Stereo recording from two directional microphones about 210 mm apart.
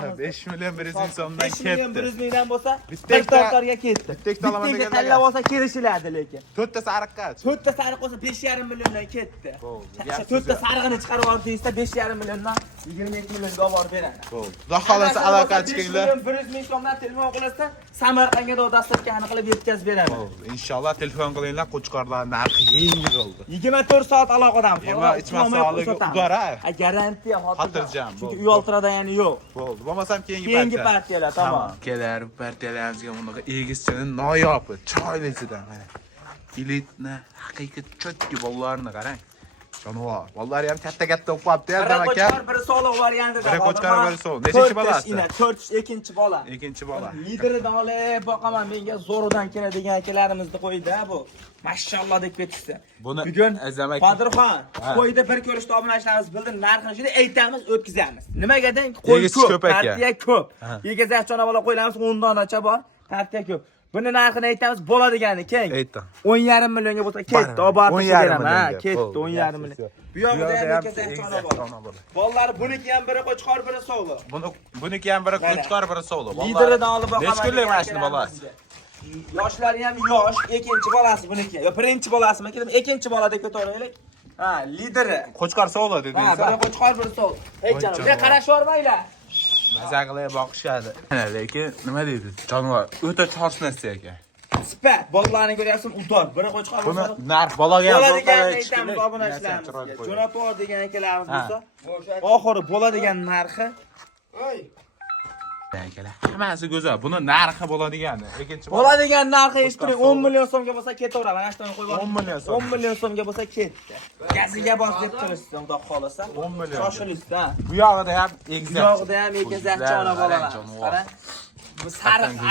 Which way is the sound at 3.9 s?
10° left (ahead or behind).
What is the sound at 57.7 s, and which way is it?
Speech, 40° left (ahead or behind).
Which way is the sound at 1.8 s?
35° left (ahead or behind).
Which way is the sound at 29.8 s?
5° right (ahead or behind).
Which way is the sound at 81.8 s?
35° left (ahead or behind).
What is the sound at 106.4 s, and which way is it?
A man's voice, 5° left (ahead or behind).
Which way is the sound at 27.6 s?
Centre (ahead or behind).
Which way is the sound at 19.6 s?
45° left (ahead or behind).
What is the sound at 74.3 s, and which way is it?
Speech, 5° left (ahead or behind).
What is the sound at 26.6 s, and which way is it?
Speech, 25° left (ahead or behind).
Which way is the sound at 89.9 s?
5° left (ahead or behind).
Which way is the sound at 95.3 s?
45° left (ahead or behind).